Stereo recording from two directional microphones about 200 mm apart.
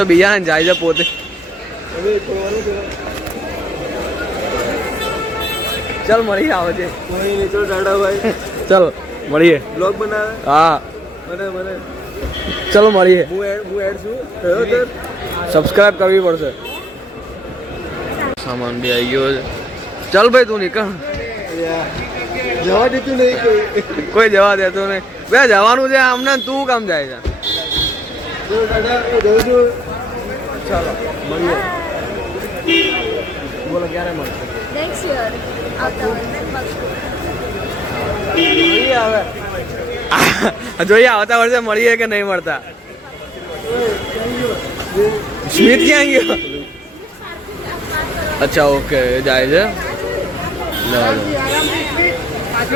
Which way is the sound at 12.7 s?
20° right (ahead or behind).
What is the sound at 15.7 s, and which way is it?
A man's voice, 10° right (ahead or behind).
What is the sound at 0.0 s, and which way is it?
Speech, centre (ahead or behind).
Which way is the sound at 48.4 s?
Centre (ahead or behind).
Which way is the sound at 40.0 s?
Centre (ahead or behind).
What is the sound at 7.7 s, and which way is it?
Speech, 5° right (ahead or behind).